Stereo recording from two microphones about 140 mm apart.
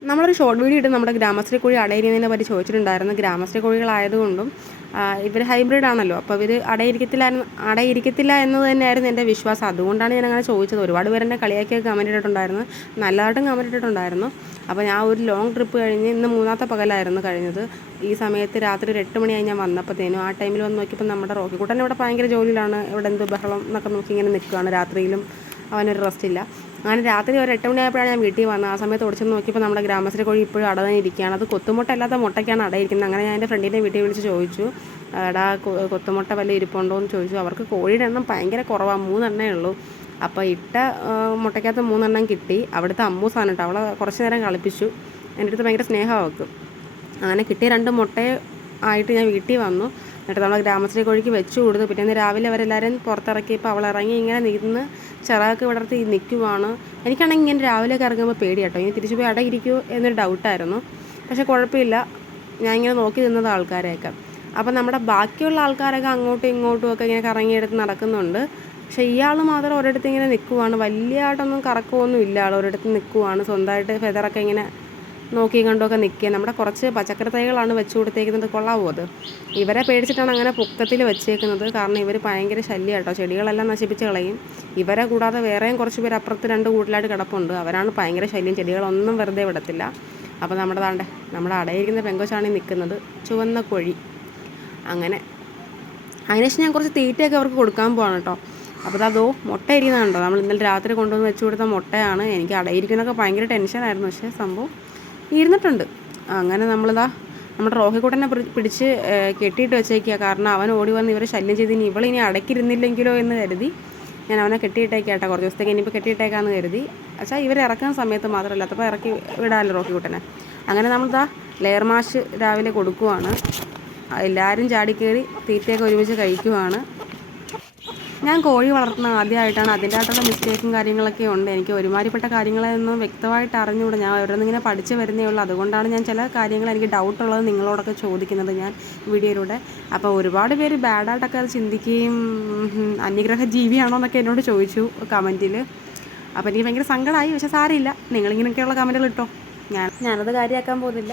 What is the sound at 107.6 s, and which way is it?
Speech, 10° left (ahead or behind).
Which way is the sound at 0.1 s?
15° left (ahead or behind).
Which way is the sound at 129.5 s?
25° left (ahead or behind).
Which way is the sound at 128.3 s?
20° left (ahead or behind).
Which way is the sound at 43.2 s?
10° left (ahead or behind).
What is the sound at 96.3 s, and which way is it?
Speech, 20° left (ahead or behind).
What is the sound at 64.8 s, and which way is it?
Speech, 10° left (ahead or behind).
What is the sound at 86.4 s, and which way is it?
Speech, 10° left (ahead or behind).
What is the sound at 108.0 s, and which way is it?
Speech, 15° left (ahead or behind).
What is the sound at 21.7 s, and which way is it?
Speech, 10° left (ahead or behind).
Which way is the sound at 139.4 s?
25° left (ahead or behind).